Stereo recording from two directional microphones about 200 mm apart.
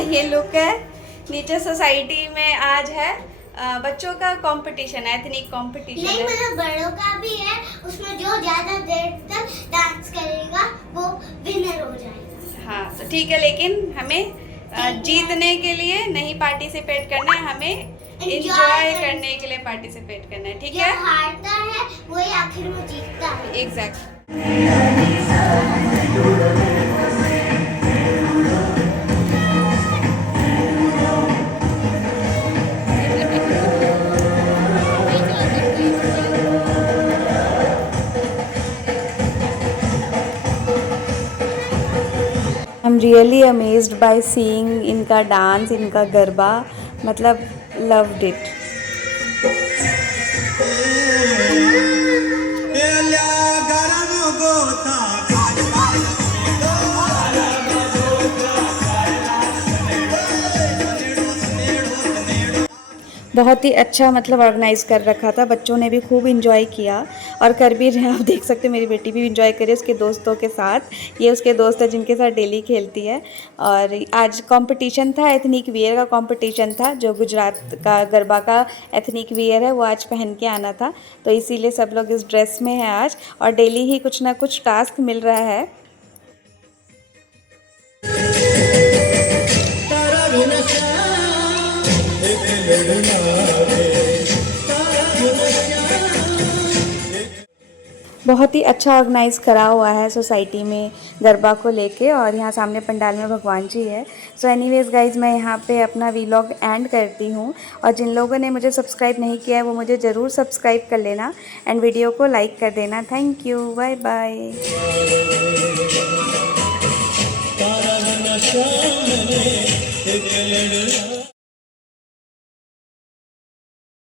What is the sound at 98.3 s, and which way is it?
A woman's voice, 35° left (ahead or behind).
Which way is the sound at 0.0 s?
5° right (ahead or behind).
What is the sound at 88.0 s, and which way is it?
Music, 55° right (ahead or behind).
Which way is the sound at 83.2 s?
30° left (ahead or behind).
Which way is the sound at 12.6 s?
5° right (ahead or behind).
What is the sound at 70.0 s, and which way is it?
Speech, 10° left (ahead or behind).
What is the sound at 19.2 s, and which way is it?
A woman's voice, 5° right (ahead or behind).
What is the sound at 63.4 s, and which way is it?
A woman's voice, 40° left (ahead or behind).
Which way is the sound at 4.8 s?
5° right (ahead or behind).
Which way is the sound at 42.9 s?
30° left (ahead or behind).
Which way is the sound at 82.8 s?
25° left (ahead or behind).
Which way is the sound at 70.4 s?
30° left (ahead or behind).